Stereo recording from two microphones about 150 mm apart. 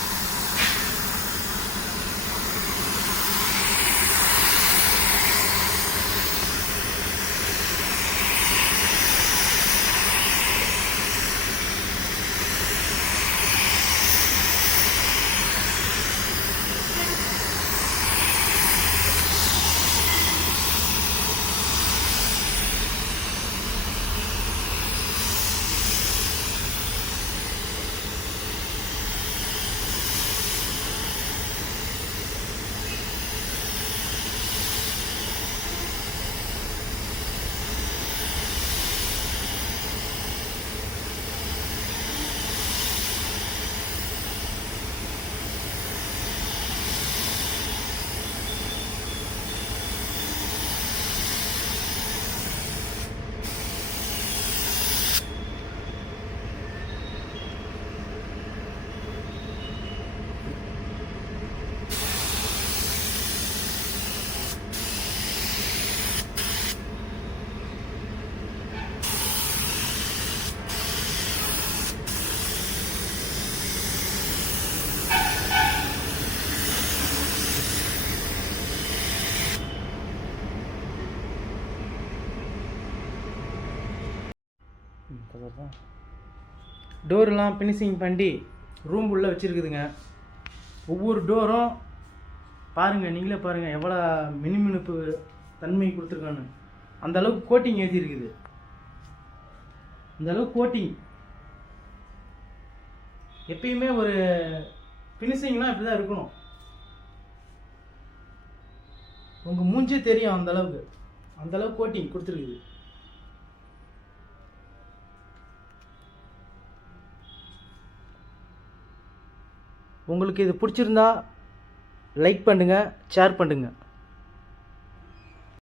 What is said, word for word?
டோர்லாம் finishing பண்ணி room உள்ளே வச்சுருக்குதுங்க. ஒவ்வொரு டோரும் பாருங்கள், நீங்களே பாருங்கள் எவ்வளோ மினுமினுப்பு தன்மை கொடுத்துருக்கான்னு. அந்தளவுக்கு கோட்டிங் ஏற்றிருக்குது, அந்தளவுக்கு கோட்டிங். எப்பயுமே ஒரு ஃபினிஷிங்னால் இப்படி தான் இருக்கணும். உங்கள் மூஞ்சி தெரியும் அந்தளவுக்கு, அந்தளவுக்கு கோட்டிங் கொடுத்துருக்குது. உங்களுக்கு இது பிடிச்சிருந்தா லைக் பண்ணுங்கள், ஷேர் பண்ணுங்கள்.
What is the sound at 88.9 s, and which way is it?
A man's voice, 15° left (ahead or behind).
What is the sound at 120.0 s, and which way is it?
Speech, 10° right (ahead or behind).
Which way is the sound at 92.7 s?
15° left (ahead or behind).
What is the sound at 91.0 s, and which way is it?
A man's voice, 10° left (ahead or behind).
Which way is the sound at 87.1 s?
5° right (ahead or behind).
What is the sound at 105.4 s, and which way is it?
Speech, 20° left (ahead or behind).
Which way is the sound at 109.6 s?
30° left (ahead or behind).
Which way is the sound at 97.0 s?
10° left (ahead or behind).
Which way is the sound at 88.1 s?
Centre (ahead or behind).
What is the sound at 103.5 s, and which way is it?
A man's voice, 20° left (ahead or behind).